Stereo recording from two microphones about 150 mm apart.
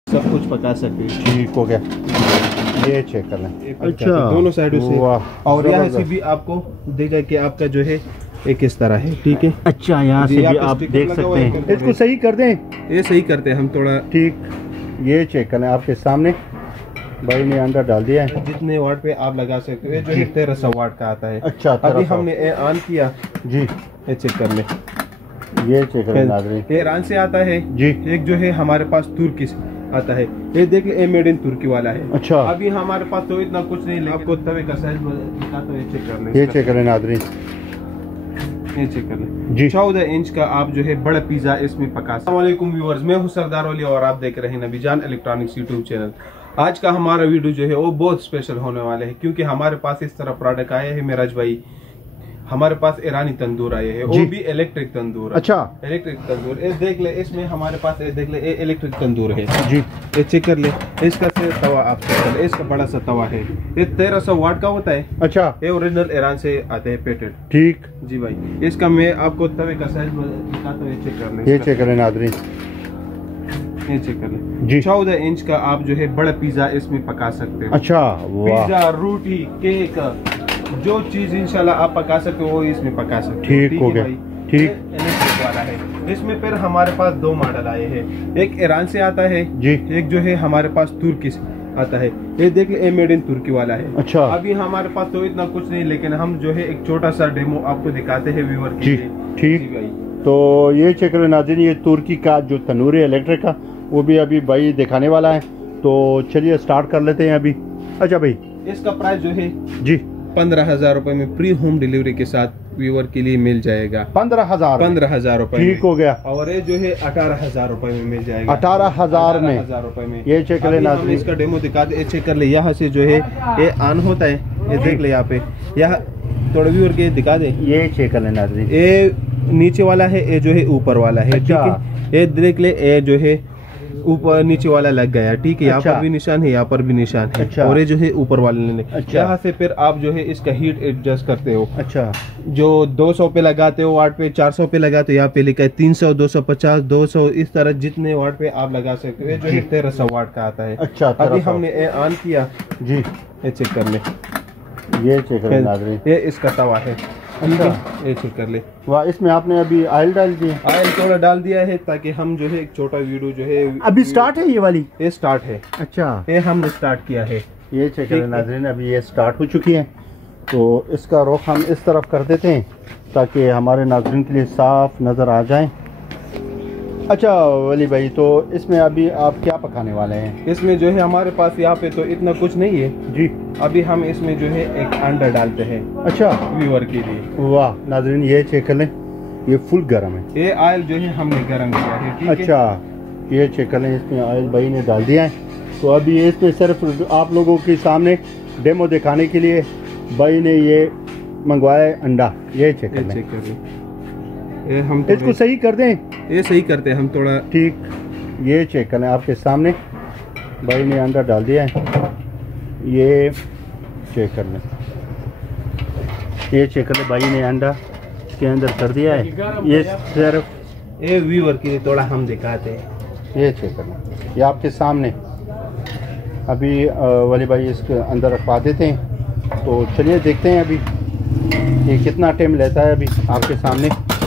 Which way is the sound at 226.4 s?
Centre (ahead or behind).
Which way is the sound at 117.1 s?
90° right.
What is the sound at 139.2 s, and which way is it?
Speech, 40° right (ahead or behind).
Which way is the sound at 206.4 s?
90° right.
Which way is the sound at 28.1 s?
70° right (ahead or behind).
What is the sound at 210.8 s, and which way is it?
Speech, 10° right (ahead or behind).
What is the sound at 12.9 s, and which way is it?
Speech, 90° right.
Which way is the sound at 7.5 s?
65° right (ahead or behind).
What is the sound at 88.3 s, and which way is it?
Speech, 70° right (ahead or behind).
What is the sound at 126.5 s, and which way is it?
Speech, 85° right.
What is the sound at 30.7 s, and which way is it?
Speech, 90° right.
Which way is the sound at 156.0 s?
75° right (ahead or behind).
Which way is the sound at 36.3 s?
20° right (ahead or behind).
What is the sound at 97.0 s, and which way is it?
Speech, 15° right (ahead or behind).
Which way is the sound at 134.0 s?
80° right.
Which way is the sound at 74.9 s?
45° right (ahead or behind).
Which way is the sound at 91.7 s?
90° right.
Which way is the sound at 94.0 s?
10° right (ahead or behind).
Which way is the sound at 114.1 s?
Centre (ahead or behind).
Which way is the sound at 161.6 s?
90° right.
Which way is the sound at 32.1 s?
10° right (ahead or behind).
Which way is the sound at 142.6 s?
40° right (ahead or behind).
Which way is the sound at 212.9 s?
10° right (ahead or behind).